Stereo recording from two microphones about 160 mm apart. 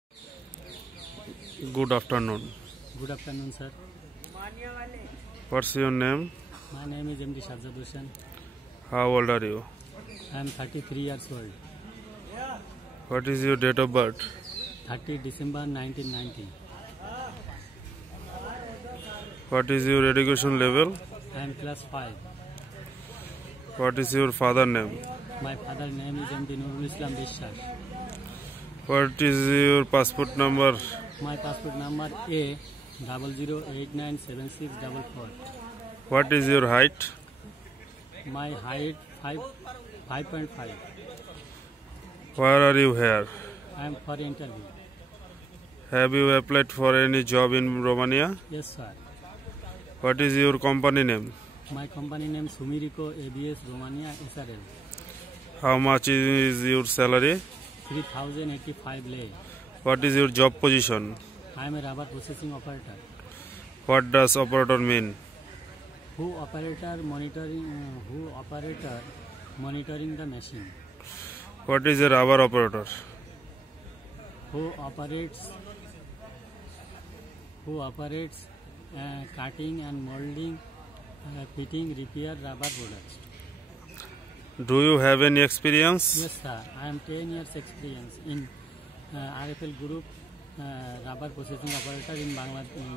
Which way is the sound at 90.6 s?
30° left (ahead or behind).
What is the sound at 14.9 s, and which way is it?
Speech, 30° left (ahead or behind).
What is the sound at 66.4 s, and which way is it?
Speech, 30° left (ahead or behind).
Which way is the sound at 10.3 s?
35° left (ahead or behind).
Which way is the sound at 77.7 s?
30° left (ahead or behind).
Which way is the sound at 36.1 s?
10° left (ahead or behind).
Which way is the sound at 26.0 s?
35° left (ahead or behind).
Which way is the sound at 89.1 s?
25° left (ahead or behind).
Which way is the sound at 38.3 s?
30° left (ahead or behind).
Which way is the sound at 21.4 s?
35° left (ahead or behind).